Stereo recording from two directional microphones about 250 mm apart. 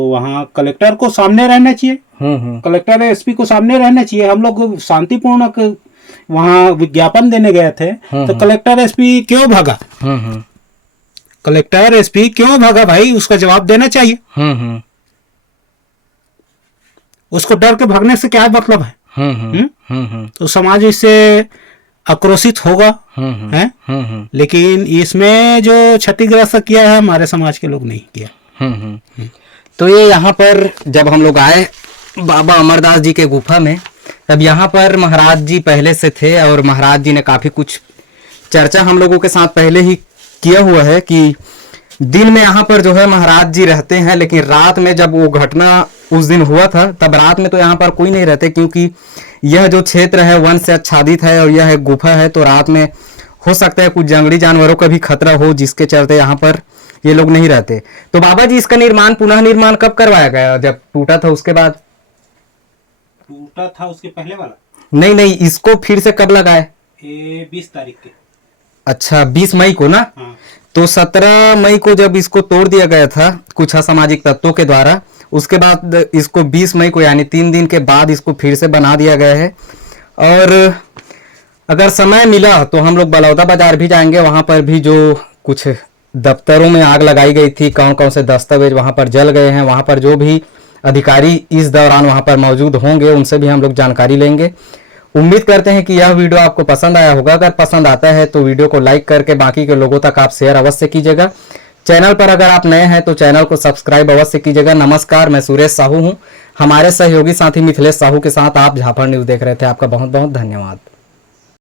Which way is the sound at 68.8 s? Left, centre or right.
Left.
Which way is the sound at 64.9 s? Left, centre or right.
Left.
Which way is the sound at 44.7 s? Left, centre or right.
Left.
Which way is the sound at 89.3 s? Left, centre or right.
Left.